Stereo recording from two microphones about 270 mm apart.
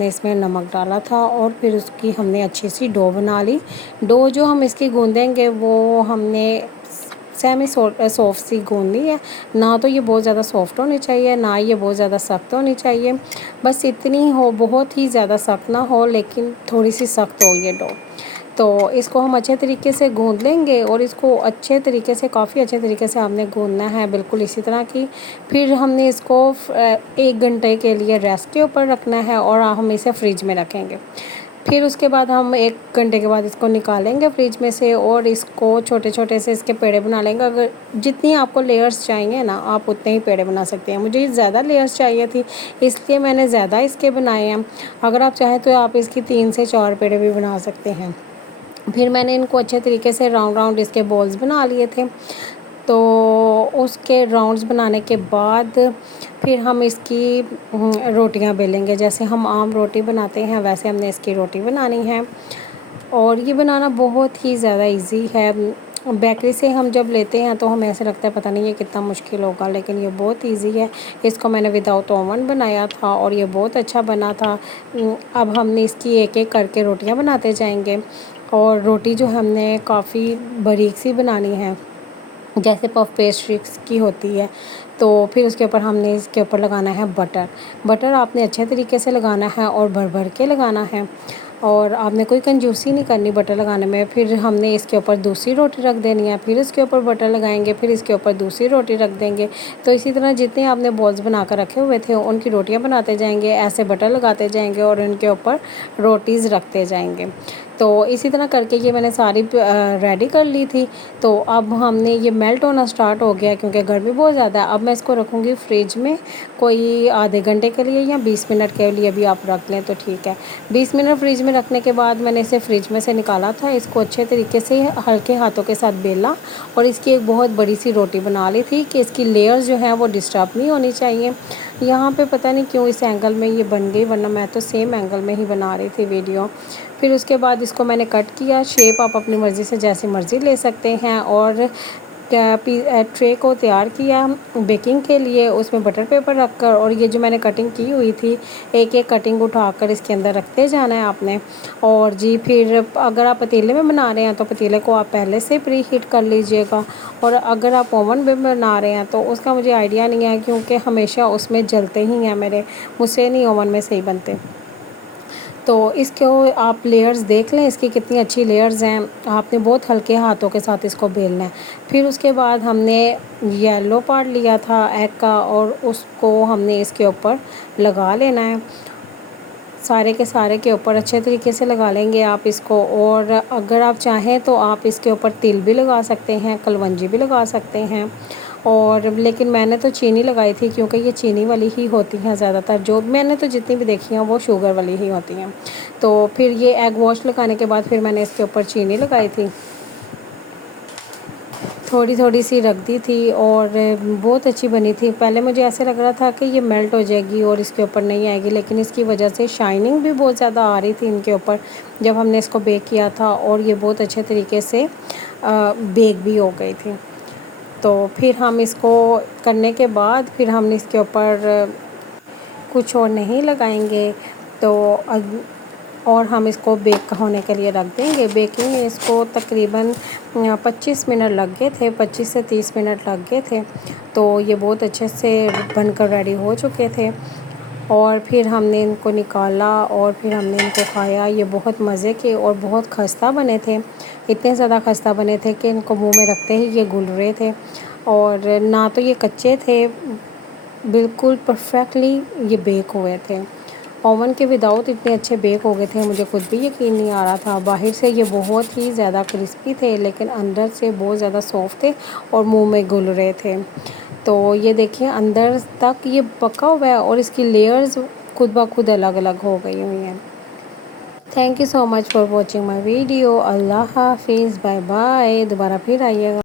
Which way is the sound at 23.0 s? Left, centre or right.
Centre.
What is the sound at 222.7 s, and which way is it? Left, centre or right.
Speech, centre.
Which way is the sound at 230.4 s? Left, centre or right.
Centre.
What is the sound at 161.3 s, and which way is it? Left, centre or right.
Speech, centre.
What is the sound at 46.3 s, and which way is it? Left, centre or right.
Speech, centre.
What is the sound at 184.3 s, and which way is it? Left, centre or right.
Speech, left.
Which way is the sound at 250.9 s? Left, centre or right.
Centre.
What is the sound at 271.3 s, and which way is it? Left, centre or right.
A woman's voice, left.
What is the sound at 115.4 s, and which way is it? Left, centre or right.
A woman's voice, centre.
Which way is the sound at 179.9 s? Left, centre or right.
Left.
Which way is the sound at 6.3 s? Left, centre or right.
Centre.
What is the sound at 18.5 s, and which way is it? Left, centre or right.
A woman's voice, centre.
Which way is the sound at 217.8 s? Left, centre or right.
Left.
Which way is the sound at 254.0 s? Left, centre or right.
Centre.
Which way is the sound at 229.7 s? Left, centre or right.
Centre.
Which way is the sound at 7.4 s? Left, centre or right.
Left.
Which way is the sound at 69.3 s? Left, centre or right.
Left.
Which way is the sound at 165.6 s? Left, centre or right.
Left.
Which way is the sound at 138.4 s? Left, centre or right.
Centre.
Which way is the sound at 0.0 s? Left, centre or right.
Left.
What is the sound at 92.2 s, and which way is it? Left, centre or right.
A woman's voice, centre.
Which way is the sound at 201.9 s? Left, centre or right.
Centre.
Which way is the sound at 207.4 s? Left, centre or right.
Centre.